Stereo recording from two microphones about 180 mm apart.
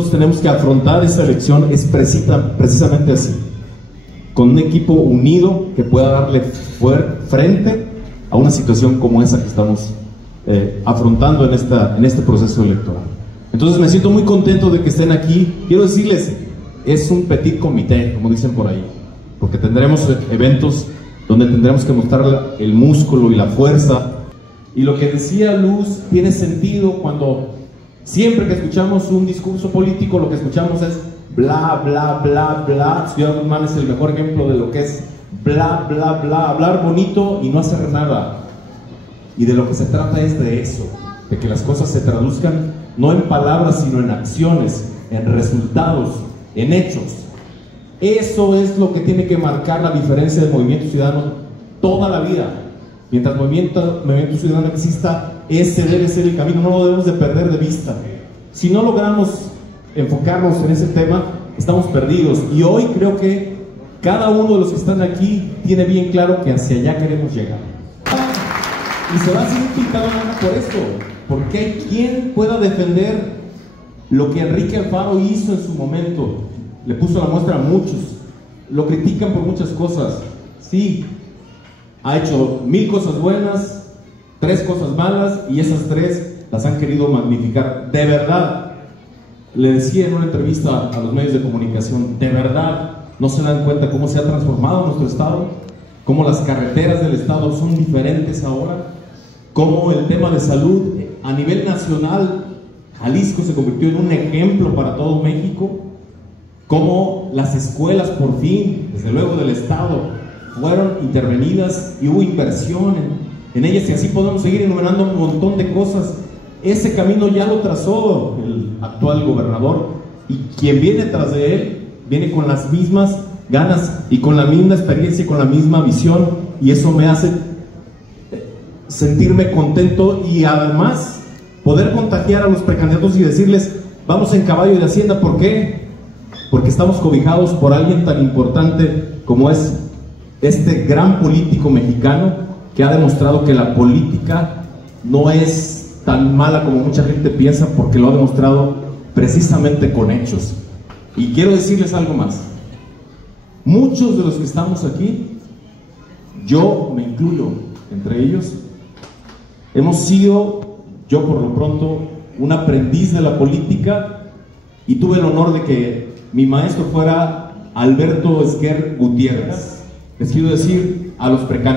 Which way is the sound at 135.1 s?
25° left (ahead or behind).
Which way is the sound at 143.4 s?
25° left (ahead or behind).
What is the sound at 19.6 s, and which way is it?
A man's voice, 30° left (ahead or behind).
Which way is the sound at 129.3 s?
25° left (ahead or behind).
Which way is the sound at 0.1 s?
30° left (ahead or behind).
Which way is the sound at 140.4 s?
25° left (ahead or behind).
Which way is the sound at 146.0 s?
20° left (ahead or behind).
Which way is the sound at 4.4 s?
30° left (ahead or behind).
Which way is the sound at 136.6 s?
25° left (ahead or behind).